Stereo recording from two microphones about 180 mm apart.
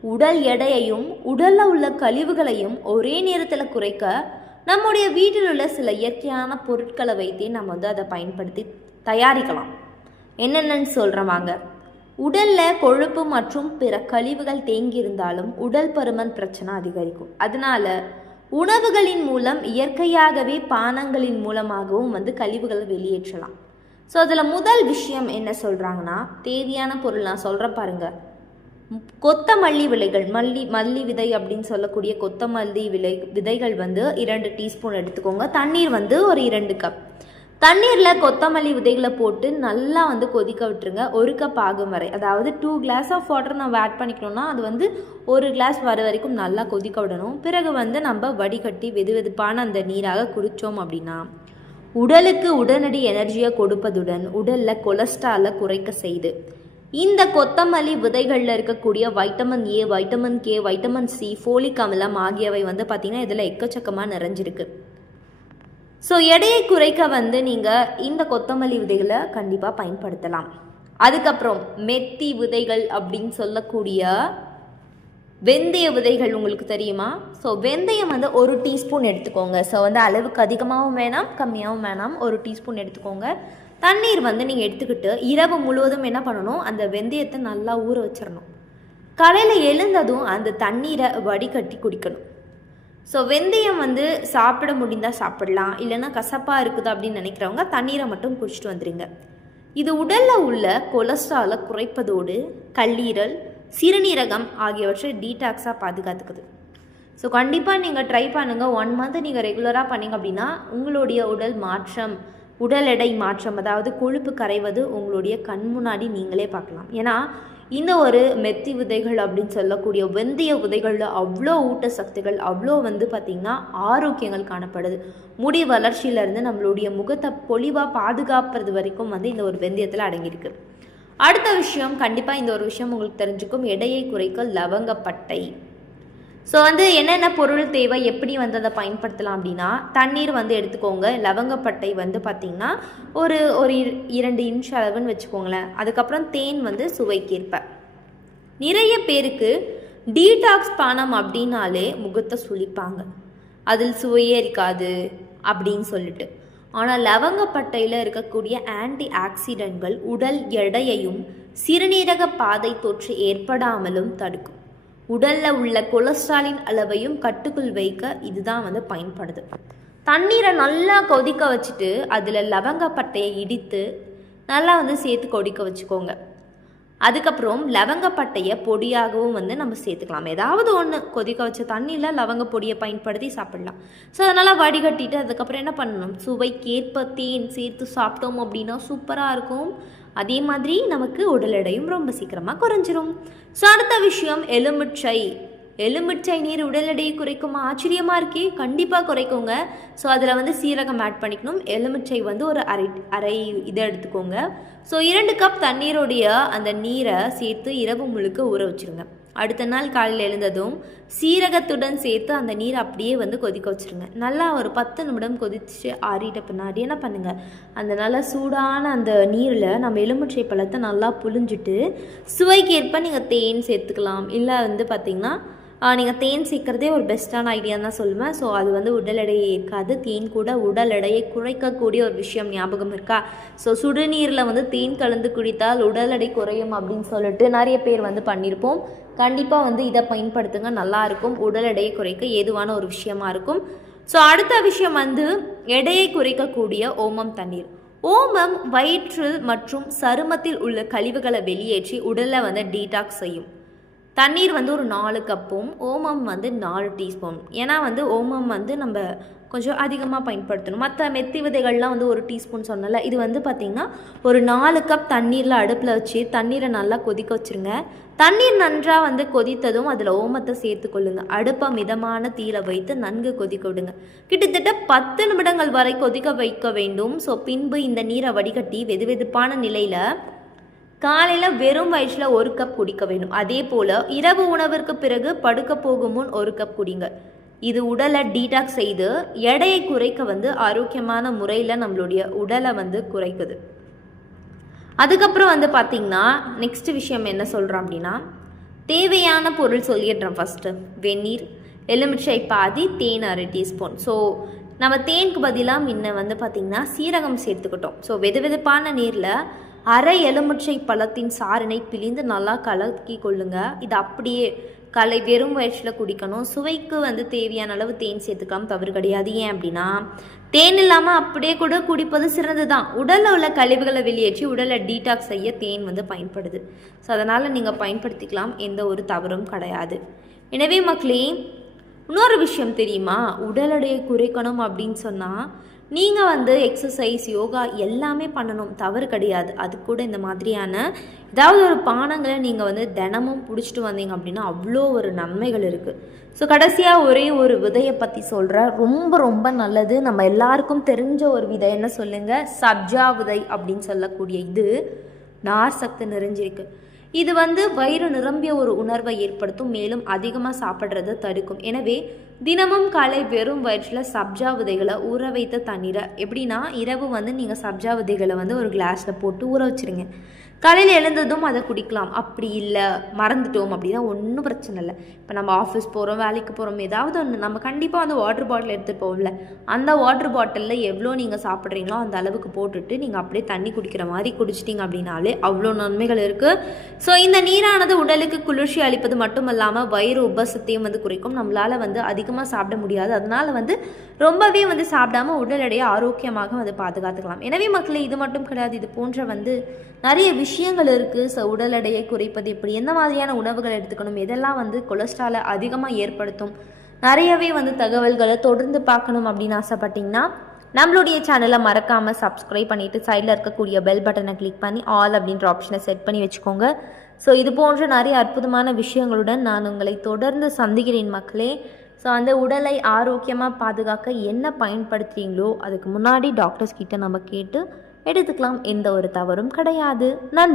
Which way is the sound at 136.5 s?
5° right (ahead or behind).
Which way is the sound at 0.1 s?
5° left (ahead or behind).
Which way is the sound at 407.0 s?
10° left (ahead or behind).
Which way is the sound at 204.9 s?
Centre (ahead or behind).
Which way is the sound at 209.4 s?
Centre (ahead or behind).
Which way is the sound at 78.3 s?
20° left (ahead or behind).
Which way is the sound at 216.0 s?
5° left (ahead or behind).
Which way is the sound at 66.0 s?
Centre (ahead or behind).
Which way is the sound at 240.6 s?
Centre (ahead or behind).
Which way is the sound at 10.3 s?
15° left (ahead or behind).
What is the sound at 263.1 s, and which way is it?
A woman's voice, centre (ahead or behind).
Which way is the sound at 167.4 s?
5° right (ahead or behind).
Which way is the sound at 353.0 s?
15° left (ahead or behind).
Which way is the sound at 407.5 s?
10° right (ahead or behind).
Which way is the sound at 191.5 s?
Centre (ahead or behind).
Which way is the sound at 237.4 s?
5° left (ahead or behind).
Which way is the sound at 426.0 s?
35° left (ahead or behind).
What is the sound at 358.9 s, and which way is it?
A woman's voice, centre (ahead or behind).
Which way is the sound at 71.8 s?
Centre (ahead or behind).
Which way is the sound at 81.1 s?
5° left (ahead or behind).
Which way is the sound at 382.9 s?
10° left (ahead or behind).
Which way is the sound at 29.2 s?
Centre (ahead or behind).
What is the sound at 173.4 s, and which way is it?
A woman's voice, centre (ahead or behind).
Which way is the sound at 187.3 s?
Centre (ahead or behind).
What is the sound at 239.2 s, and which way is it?
A woman's voice, 45° right (ahead or behind).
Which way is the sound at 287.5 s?
5° right (ahead or behind).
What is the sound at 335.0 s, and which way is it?
A woman's voice, centre (ahead or behind).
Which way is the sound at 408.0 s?
25° left (ahead or behind).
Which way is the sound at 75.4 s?
5° right (ahead or behind).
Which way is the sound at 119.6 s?
5° left (ahead or behind).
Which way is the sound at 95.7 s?
Centre (ahead or behind).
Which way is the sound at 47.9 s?
Centre (ahead or behind).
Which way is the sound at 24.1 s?
Centre (ahead or behind).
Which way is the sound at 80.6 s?
10° right (ahead or behind).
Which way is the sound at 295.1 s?
5° right (ahead or behind).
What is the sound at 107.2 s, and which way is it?
A woman's voice, 5° left (ahead or behind).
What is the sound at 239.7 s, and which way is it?
A woman's voice, 20° right (ahead or behind).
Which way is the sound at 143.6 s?
Centre (ahead or behind).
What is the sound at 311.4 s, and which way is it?
A woman's voice, 5° right (ahead or behind).